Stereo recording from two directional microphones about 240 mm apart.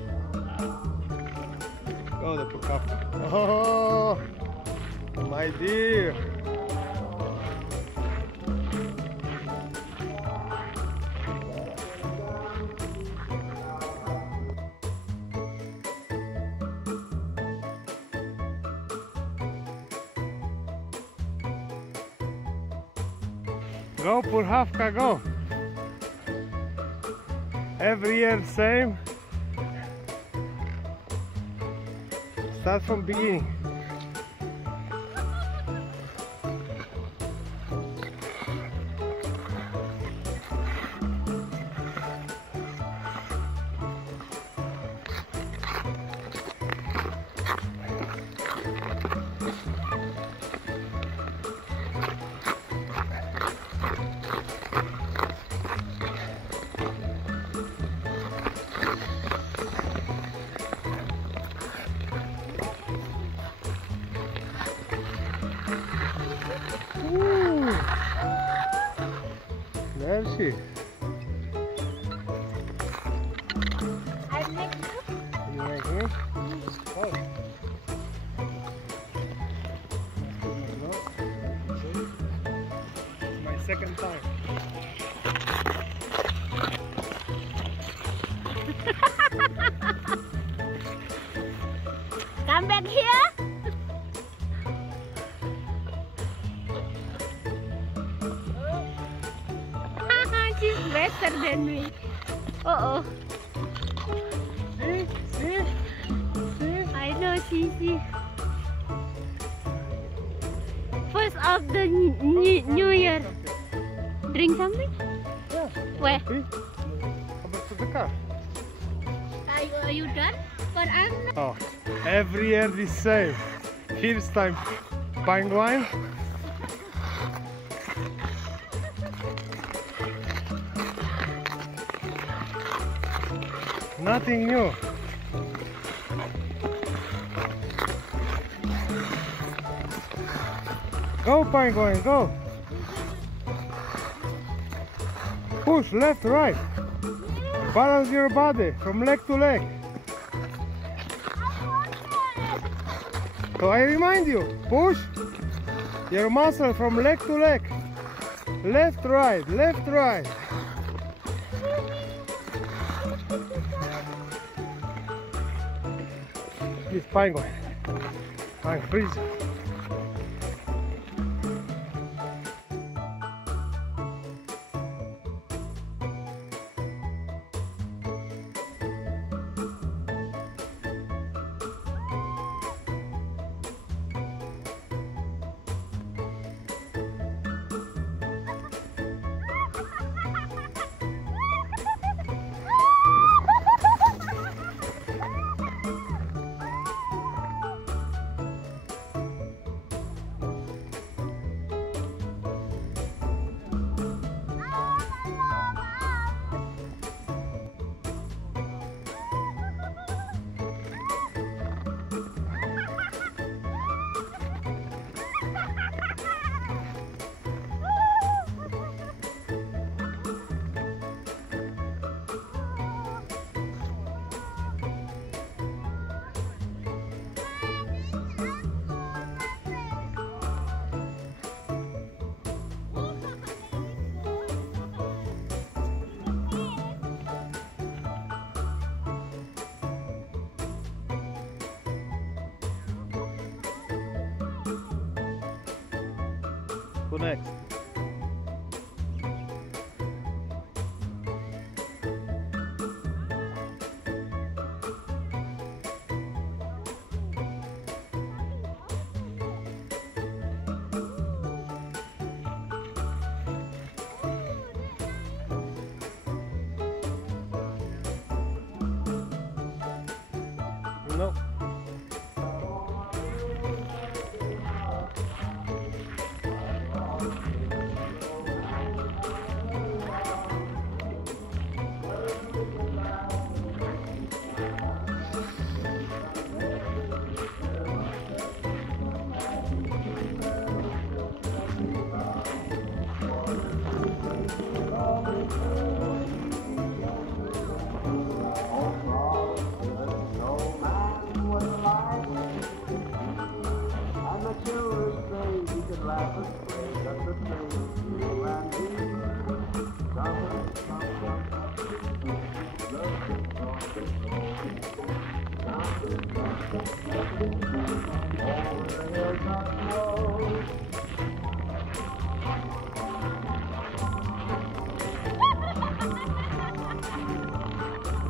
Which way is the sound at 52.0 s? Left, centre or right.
Centre.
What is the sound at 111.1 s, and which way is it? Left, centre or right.
Speech, centre.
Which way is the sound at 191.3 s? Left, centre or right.
Centre.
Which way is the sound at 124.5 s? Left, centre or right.
Centre.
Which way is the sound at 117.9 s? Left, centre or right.
Centre.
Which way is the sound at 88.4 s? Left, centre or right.
Centre.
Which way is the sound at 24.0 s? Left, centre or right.
Centre.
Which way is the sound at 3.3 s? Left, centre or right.
Left.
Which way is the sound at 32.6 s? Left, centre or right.
Centre.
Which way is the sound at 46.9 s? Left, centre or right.
Centre.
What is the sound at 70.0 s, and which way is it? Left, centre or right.
Music, centre.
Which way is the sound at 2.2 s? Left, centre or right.
Left.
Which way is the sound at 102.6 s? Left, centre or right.
Centre.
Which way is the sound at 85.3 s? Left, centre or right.
Centre.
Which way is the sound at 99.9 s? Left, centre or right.
Centre.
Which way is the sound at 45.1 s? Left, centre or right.
Centre.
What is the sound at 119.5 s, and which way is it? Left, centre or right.
Speech, left.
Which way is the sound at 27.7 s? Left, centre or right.
Centre.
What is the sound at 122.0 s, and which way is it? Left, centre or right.
Speech, centre.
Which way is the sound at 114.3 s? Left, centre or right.
Centre.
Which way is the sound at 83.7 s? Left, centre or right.
Left.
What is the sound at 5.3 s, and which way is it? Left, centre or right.
Speech, centre.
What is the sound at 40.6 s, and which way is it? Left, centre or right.
Music, centre.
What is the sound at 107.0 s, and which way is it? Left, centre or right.
Speech, centre.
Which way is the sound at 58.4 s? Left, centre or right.
Centre.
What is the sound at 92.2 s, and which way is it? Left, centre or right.
Music, centre.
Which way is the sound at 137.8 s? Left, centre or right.
Centre.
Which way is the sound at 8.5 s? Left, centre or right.
Centre.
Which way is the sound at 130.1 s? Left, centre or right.
Centre.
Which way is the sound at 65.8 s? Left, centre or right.
Centre.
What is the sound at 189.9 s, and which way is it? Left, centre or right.
Fowl, centre.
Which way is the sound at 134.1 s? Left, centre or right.
Centre.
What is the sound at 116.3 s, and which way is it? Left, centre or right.
Speech, centre.